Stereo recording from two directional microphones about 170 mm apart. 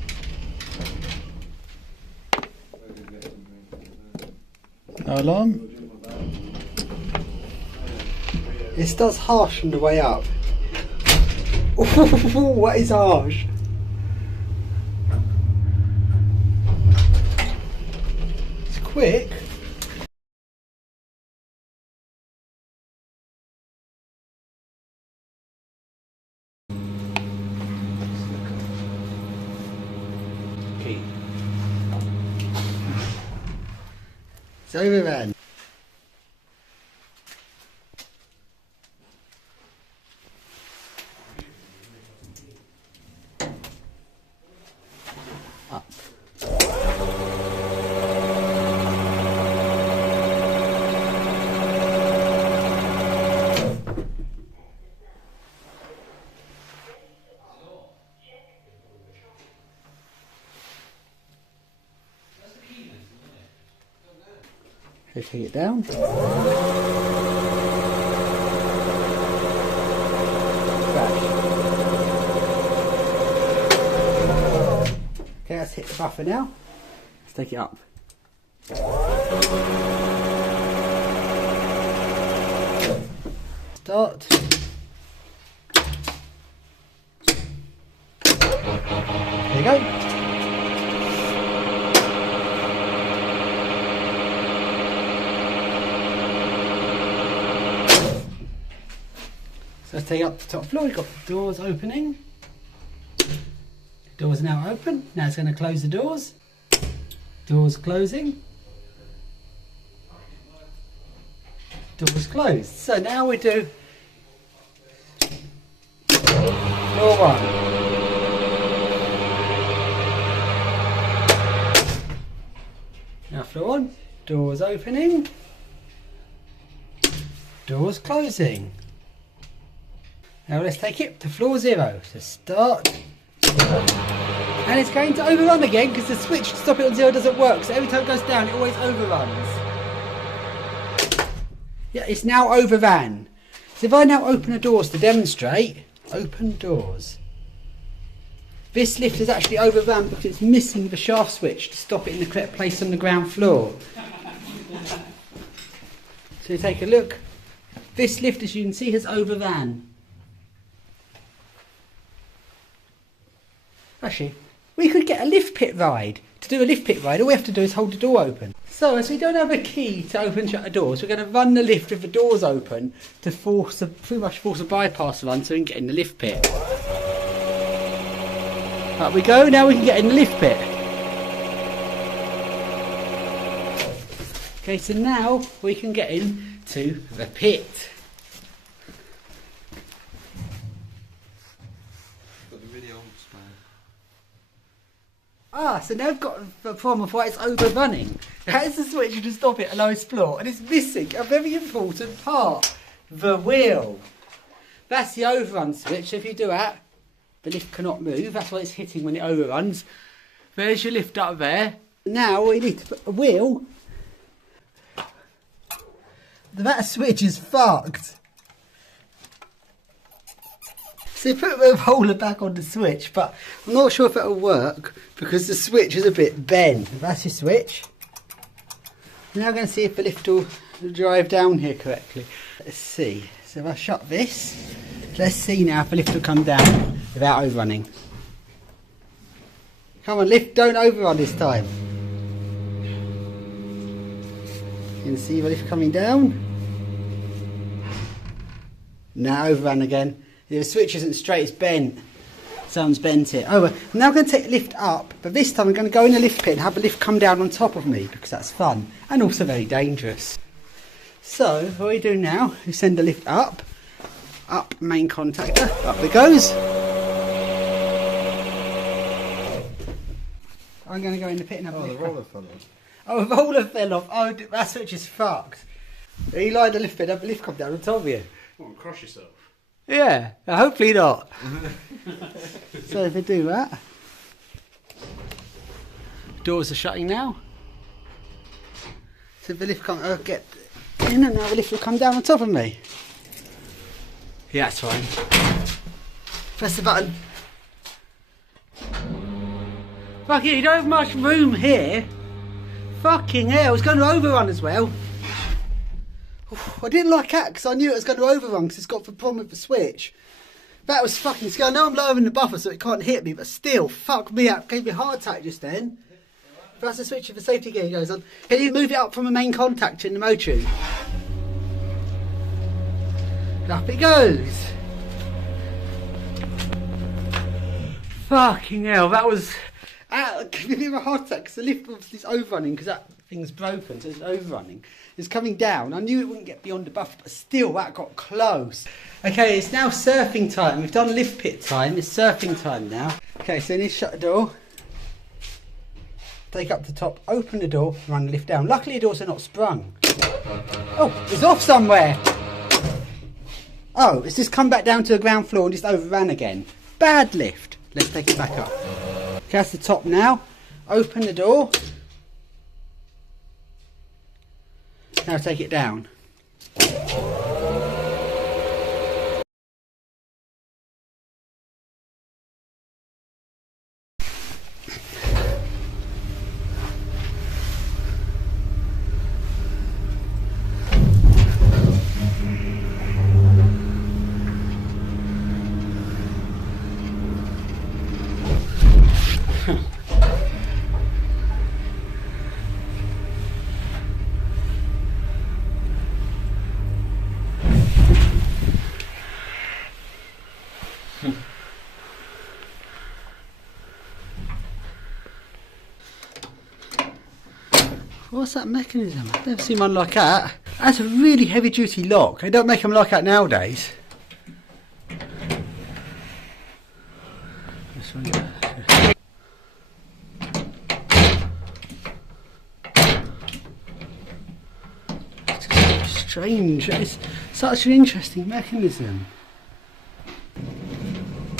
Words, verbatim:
Alarm? It does harsh on the way up. Ooh, what is harsh? It's quick. It's over then. Up. Let's take it down. Right. Okay, let's hit the buffer now. Let's take it up. Start. There you go. So let's take up the top floor. We've got the doors opening. The doors now open. Now it's going to close the doors. Doors closing. Doors closed. So now we do floor one. Now floor one. Doors opening. Doors closing. Now let's take it to floor zero. So start. And it's going to overrun again because the switch to stop it on zero doesn't work. So every time it goes down, it always overruns. Yeah, it's now overran. So if I now open the doors to demonstrate, open doors. This lift is actually overran because it's missing the shaft switch to stop it in the correct place on the ground floor. So you take a look. This lift, as you can see, has overran. Actually, we could get a lift pit ride. To do a lift pit ride, all we have to do is hold the door open. So, as we don't have a key to open and shut the doors, we're going to run the lift with the doors open to force a, pretty much force a bypass run so we can get in the lift pit. Up we go, now we can get in the lift pit. Okay, so now we can get into the pit. Ah, so now we've got the problem of why it's overrunning. That is the switch to stop it at lowest floor, and it's missing a very important part, the wheel. That's the overrun switch, so if you do that, the lift cannot move, that's why it's hitting when it overruns. There's your lift up there. Now we need to put a wheel. That switch is fucked. So you put a bit of roller back on the switch, but I'm not sure if it'll work because the switch is a bit bent. That's your switch. Now I'm going to see if the lift will drive down here correctly. Let's see. So if I shut this, let's see now if the lift will come down without overrunning. Come on, lift, don't overrun this time. You can see the lift coming down. Now overrun again. The switch isn't straight, it's bent. Someone's bent it. Oh, well, now I'm going to take the lift up, but this time I'm going to go in the lift pit and have the lift come down on top of me because that's fun and also very dangerous. So, what we do now, we send the lift up, up main contactor, up it goes. I'm going to go in the pit and have oh, the lift. Oh, the roller fell off. Oh, the roller fell off. Oh, that switch is fucked. You lie in the lift pit, have the lift come down on top of you. Well, and crush yourself. Yeah, hopefully not. So if I do that, doors are shutting now. So the lift can't uh, get in, and now the lift will come down on top of me. Yeah, that's fine. Press the button. Fuck it, you don't have much room here. Fucking hell, it's going to overrun as well. I didn't like that because I knew it was going to overrun because it's got the problem with the switch. That was fucking scary. I know I'm lowering the buffer so it can't hit me, but still, fuck me up. Gave me a heart attack just then. That's the switch if the safety gear goes on. Can you move it up from a main contact in the motor? Up it goes. Fucking hell, that was... Uh, gave me a heart attack because the lift obviously is overrunning because that thing's broken, so it's overrunning. It's coming down. I knew it wouldn't get beyond the buffer, but still that got close. Okay, it's now surfing time. We've done lift pit time. It's surfing time now. Okay, so I need to shut the door. Take up the top, open the door, run the lift down. Luckily the doors are not sprung. Oh, it's off somewhere. Oh, it's just come back down to the ground floor and just overran again. Bad lift. Let's take it back up. Okay, that's the top now. Open the door. Now take it down. What's that mechanism? I've never seen one like that. That's a really heavy duty lock. They don't make them like that nowadays. This one. It's strange. It's such an interesting mechanism.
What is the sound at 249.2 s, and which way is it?
Speech, 5° left (ahead or behind).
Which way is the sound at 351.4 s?
10° left (ahead or behind).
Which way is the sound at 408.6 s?
25° left (ahead or behind).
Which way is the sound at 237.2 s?
20° left (ahead or behind).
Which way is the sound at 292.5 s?
5° left (ahead or behind).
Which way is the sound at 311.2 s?
10° left (ahead or behind).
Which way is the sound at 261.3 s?
Centre (ahead or behind).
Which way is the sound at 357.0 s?
10° left (ahead or behind).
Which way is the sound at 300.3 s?
10° left (ahead or behind).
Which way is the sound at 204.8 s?
Centre (ahead or behind).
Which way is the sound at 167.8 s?
5° left (ahead or behind).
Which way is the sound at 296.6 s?
20° left (ahead or behind).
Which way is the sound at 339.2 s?
5° right (ahead or behind).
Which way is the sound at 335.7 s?
15° left (ahead or behind).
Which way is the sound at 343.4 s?
20° left (ahead or behind).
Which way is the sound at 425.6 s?
25° left (ahead or behind).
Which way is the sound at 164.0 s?
15° left (ahead or behind).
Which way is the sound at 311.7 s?
10° left (ahead or behind).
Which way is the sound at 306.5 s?
5° right (ahead or behind).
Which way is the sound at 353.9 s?
15° left (ahead or behind).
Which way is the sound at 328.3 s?
10° left (ahead or behind).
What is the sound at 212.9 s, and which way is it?
Speech, 30° right (ahead or behind).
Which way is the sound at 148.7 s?
Centre (ahead or behind).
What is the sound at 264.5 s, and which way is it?
Speech, 5° left (ahead or behind).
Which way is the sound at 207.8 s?
Centre (ahead or behind).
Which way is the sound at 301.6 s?
Centre (ahead or behind).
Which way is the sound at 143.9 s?
Centre (ahead or behind).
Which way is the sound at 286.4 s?
15° left (ahead or behind).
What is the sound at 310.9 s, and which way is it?
Speech, 25° left (ahead or behind).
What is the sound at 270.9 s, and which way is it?
Speech, 10° left (ahead or behind).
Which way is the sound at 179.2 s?
5° right (ahead or behind).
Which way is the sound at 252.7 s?
35° left (ahead or behind).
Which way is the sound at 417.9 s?
30° left (ahead or behind).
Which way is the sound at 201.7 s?
Centre (ahead or behind).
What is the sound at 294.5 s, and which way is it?
A man's voice, 20° left (ahead or behind).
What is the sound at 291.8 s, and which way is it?
Speech, 25° left (ahead or behind).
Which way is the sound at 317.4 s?
10° right (ahead or behind).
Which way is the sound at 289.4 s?
15° left (ahead or behind).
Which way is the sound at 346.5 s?
10° left (ahead or behind).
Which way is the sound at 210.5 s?
Centre (ahead or behind).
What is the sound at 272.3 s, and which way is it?
Speech, 25° right (ahead or behind).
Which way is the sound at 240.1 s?
5° left (ahead or behind).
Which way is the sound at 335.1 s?
25° left (ahead or behind).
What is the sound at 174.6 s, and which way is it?
Speech, 5° left (ahead or behind).